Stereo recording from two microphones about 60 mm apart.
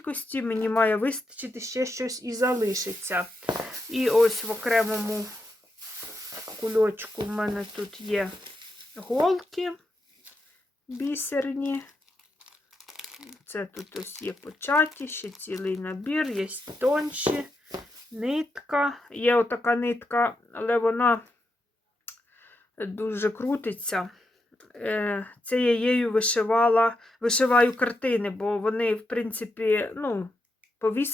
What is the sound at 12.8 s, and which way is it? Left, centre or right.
Crumpling, centre.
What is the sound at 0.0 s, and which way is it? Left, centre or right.
Speech, left.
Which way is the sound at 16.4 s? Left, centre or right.
Right.